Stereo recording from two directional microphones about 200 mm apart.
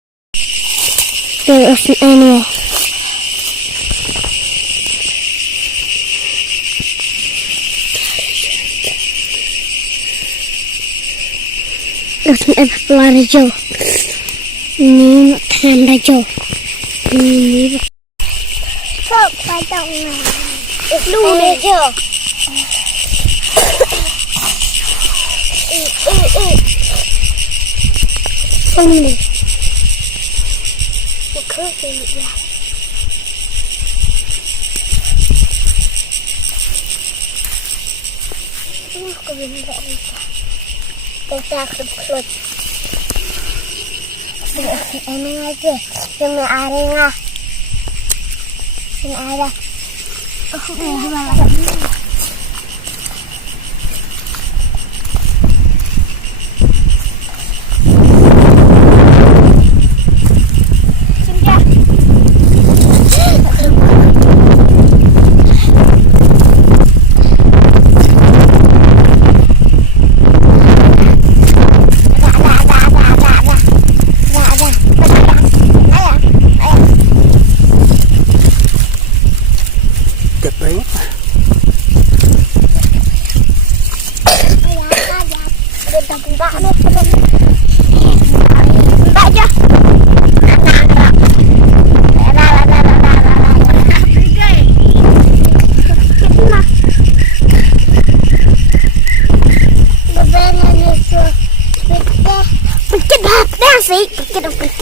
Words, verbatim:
There is the animal. Langsung ada pelar hijau. Ini tanda hijau. Ini kok padangnya. Lu aja. Eh eh eh. Ini. Bukan ya. Ini kok benda ini. Kita akan keluar. Ini aja, cuma arena, ini ada. Oh, ini malah. Pencet, pencet, pencet,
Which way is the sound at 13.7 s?
45° right (ahead or behind).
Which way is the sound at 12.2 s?
15° right (ahead or behind).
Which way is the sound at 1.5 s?
10° right (ahead or behind).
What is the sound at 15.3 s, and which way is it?
Speech, 25° right (ahead or behind).